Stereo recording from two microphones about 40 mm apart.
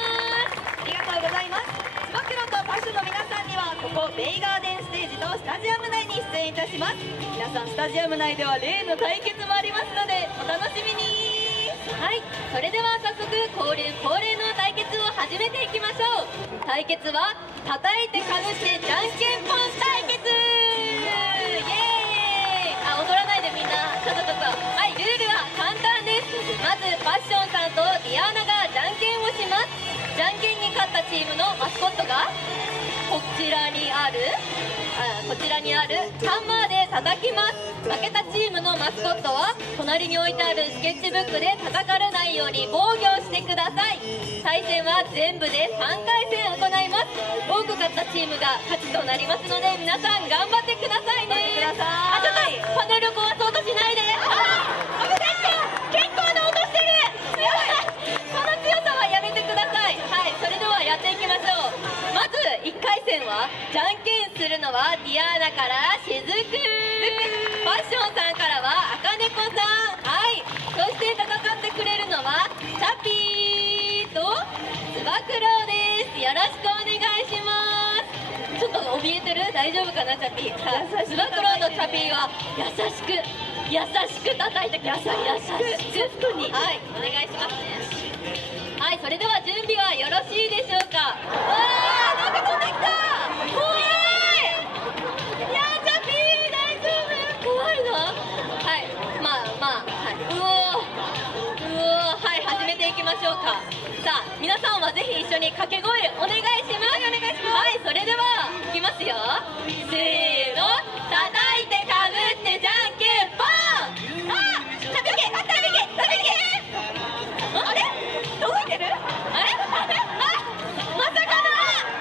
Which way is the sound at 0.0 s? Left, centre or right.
Left.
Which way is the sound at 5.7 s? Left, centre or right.
Left.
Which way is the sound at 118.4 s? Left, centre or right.
Left.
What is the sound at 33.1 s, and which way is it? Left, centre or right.
A woman's voice, left.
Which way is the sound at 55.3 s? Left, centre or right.
Left.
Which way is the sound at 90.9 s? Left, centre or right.
Left.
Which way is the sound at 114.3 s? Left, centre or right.
Left.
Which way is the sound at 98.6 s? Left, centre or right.
Left.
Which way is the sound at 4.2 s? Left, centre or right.
Left.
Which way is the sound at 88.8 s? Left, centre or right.
Left.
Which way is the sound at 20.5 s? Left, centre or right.
Left.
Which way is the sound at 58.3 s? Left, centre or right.
Left.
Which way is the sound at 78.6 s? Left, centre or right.
Left.